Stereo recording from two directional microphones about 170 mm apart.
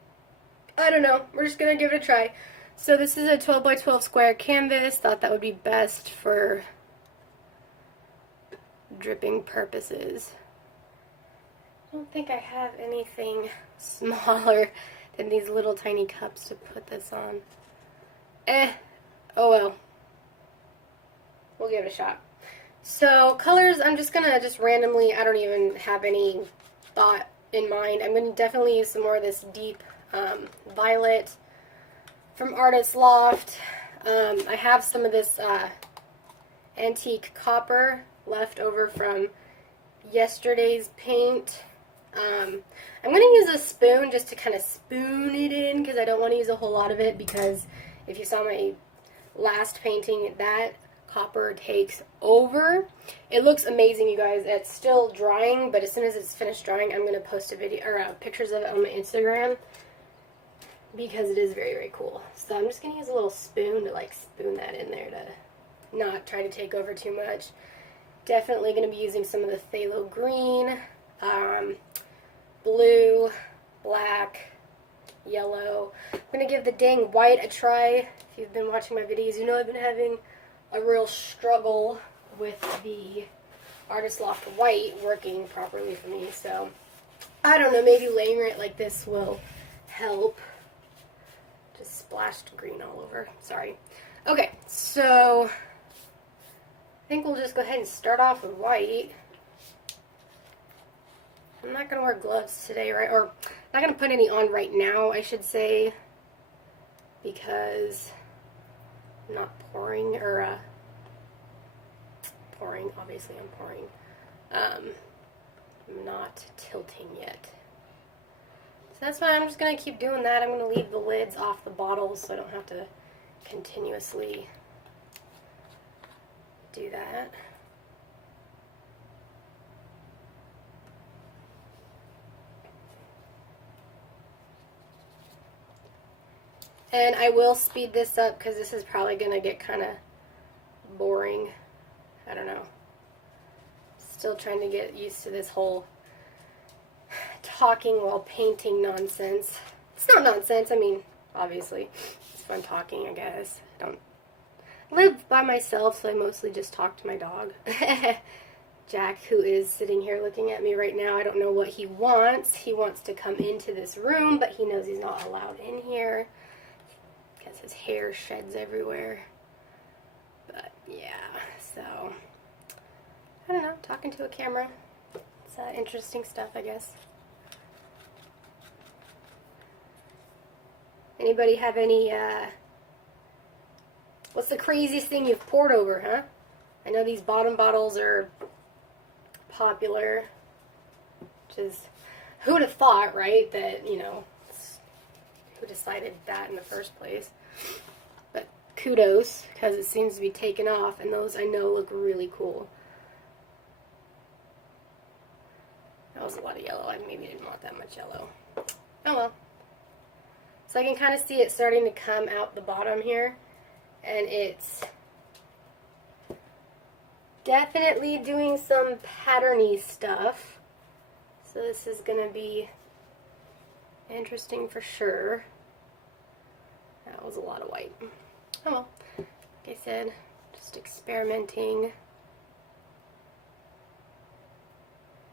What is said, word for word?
I don't know. We're just going to give it a try. So this is a twelve by twelve square canvas. Thought that would be best for dripping purposes. I don't think I have anything smaller than these little tiny cups to put this on. Eh. Oh well. We'll give it a shot. So colors, I'm just going to just randomly, I don't even have any thought in mind. I'm going to definitely use some more of this deep um, violet from Artist Loft. Um, I have some of this uh, antique copper left over from yesterday's paint. Um, I'm going to use a spoon just to kind of spoon it in because I don't want to use a whole lot of it, because if you saw my last painting, that copper takes over. It looks amazing, you guys. It's still drying, but as soon as it's finished drying, I'm going to post a video or uh, pictures of it on my Instagram because it is very, very cool. So I'm just going to use a little spoon to like spoon that in there to not try to take over too much. Definitely going to be using some of the phthalo green, um, blue, black, yellow. I'm going to give the dang white a try. If you've been watching my videos, you know I've been having a real struggle with the Artist Loft white working properly for me, so I don't know, maybe layering it like this will help. Just splashed green all over, sorry. Okay, so I think we'll just go ahead and start off with white. I'm not going to wear gloves today, right, or I'm not going to put any on right now, I should say, because I'm not pouring, or uh, pouring, obviously I'm pouring, um, I'm not tilting yet. So that's why I'm just going to keep doing that. I'm going to leave the lids off the bottles so I don't have to continuously do that. And I will speed this up because this is probably going to get kind of boring. I don't know. Still trying to get used to this whole talking while painting nonsense. It's not nonsense. I mean, obviously, it's fun talking, I guess. I don't live by myself, so I mostly just talk to my dog. Jack, who is sitting here looking at me right now. I don't know what he wants. He wants to come into this room, but he knows he's not allowed in here. His hair sheds everywhere. But yeah, so I don't know, talking to a camera. It's uh, interesting stuff, I guess. Anybody have any, uh, what's the craziest thing you've poured over, huh? I know these bottom bottles are popular, which is, who would have thought, right, that, you know, who decided that in the first place. But kudos, because it seems to be taken off, and those I know look really cool. That was a lot of yellow. I maybe didn't want that much yellow. Oh well. So I can kind of see it starting to come out the bottom here, and it's definitely doing some patterny stuff. So this is going to be interesting for sure. That was a lot of white. Oh well, like I said, just experimenting.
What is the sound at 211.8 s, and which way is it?
Speech, 50° right (ahead or behind).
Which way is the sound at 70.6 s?
55° right (ahead or behind).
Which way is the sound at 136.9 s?
55° right (ahead or behind).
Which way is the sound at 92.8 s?
55° right (ahead or behind).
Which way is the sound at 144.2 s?
55° right (ahead or behind).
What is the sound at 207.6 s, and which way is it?
Speech, 55° right (ahead or behind).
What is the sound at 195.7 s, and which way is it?
A woman's voice, 55° right (ahead or behind).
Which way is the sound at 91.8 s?
55° right (ahead or behind).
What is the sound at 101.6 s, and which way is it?
Speech, 50° right (ahead or behind).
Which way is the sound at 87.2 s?
55° right (ahead or behind).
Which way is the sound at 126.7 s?
55° right (ahead or behind).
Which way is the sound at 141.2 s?
55° right (ahead or behind).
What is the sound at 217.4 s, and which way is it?
Speech, 45° right (ahead or behind).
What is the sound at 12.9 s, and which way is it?
A woman's voice, 50° right (ahead or behind).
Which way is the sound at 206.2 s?
50° right (ahead or behind).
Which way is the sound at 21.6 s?
55° right (ahead or behind).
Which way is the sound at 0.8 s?
55° right (ahead or behind).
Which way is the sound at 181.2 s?
55° right (ahead or behind).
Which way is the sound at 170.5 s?
50° right (ahead or behind).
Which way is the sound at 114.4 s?
50° right (ahead or behind).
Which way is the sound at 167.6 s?
50° right (ahead or behind).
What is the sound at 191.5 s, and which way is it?
A woman's voice, 40° right (ahead or behind).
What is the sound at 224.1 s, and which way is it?
Speech, 60° right (ahead or behind).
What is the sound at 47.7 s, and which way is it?
A woman's voice, 55° right (ahead or behind).